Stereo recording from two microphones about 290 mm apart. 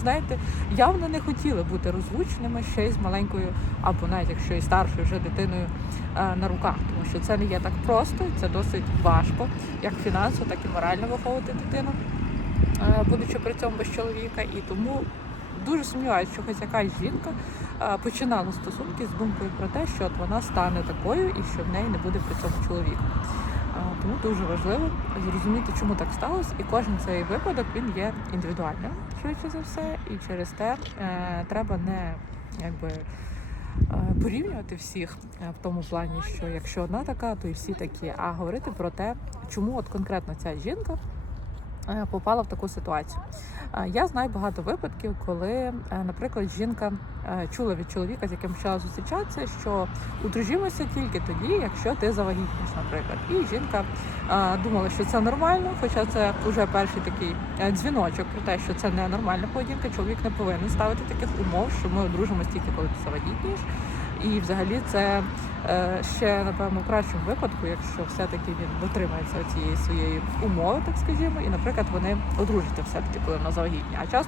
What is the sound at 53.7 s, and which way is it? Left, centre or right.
Speech, centre.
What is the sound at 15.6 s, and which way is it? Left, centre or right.
Speech, centre.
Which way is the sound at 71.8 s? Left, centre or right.
Centre.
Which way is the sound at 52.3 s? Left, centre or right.
Left.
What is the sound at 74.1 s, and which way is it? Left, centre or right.
Speech, centre.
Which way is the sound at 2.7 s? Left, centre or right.
Centre.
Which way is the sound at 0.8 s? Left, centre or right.
Centre.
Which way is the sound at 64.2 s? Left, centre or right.
Centre.